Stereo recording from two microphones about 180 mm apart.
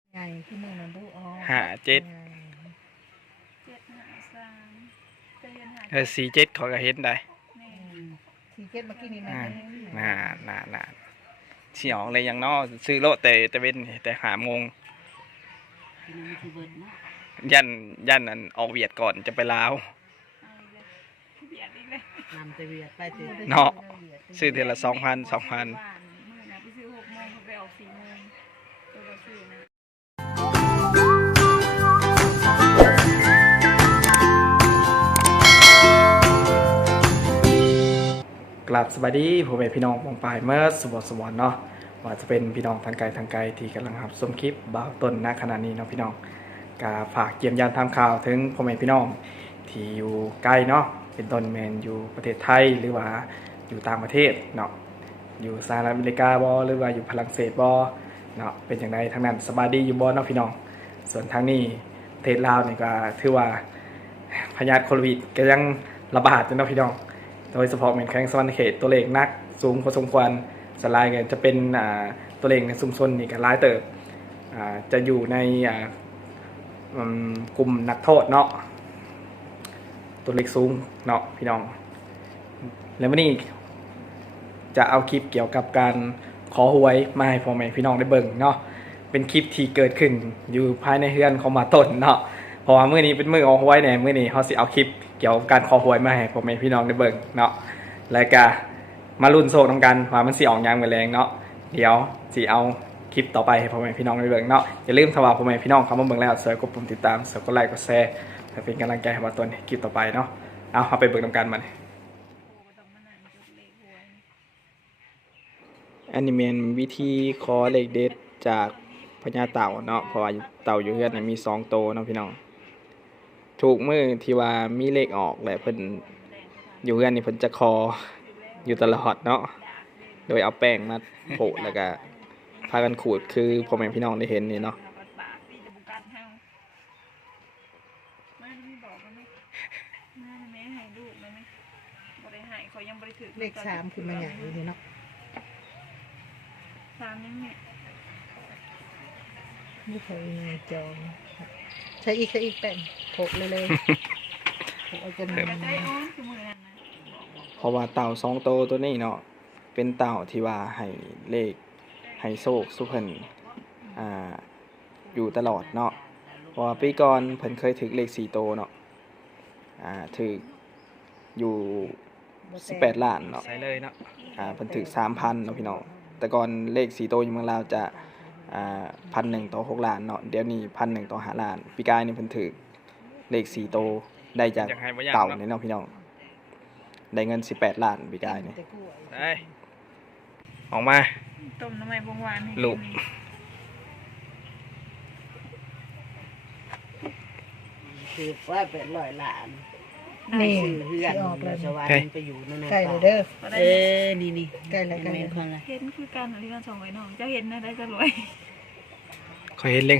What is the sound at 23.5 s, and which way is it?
A man's voice, centre (ahead or behind).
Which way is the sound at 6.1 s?
5° right (ahead or behind).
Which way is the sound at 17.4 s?
5° right (ahead or behind).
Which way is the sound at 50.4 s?
10° right (ahead or behind).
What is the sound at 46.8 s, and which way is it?
A man's voice, 10° right (ahead or behind).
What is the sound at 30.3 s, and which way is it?
Music, centre (ahead or behind).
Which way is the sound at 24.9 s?
5° right (ahead or behind).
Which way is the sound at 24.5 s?
10° left (ahead or behind).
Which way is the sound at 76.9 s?
10° right (ahead or behind).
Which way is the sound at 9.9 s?
5° left (ahead or behind).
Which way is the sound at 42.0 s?
10° right (ahead or behind).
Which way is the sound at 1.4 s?
5° right (ahead or behind).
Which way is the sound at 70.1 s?
10° right (ahead or behind).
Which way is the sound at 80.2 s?
10° right (ahead or behind).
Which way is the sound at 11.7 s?
15° right (ahead or behind).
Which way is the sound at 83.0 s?
5° right (ahead or behind).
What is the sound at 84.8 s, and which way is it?
A man's voice, 10° right (ahead or behind).